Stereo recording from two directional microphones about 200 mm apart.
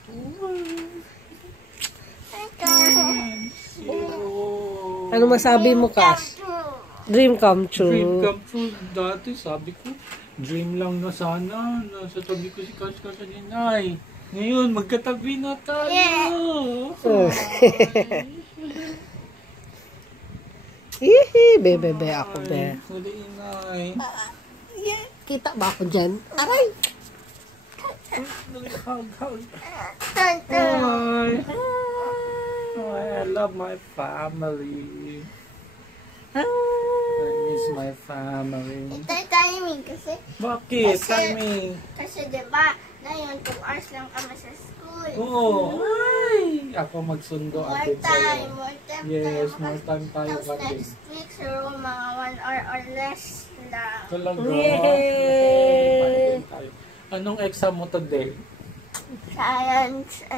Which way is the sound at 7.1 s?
10° left (ahead or behind).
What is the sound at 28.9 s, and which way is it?
Speech, 15° left (ahead or behind).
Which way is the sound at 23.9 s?
25° left (ahead or behind).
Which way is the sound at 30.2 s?
5° left (ahead or behind).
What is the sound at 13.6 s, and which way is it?
Speech, 5° left (ahead or behind).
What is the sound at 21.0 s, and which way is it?
Speech, 15° left (ahead or behind).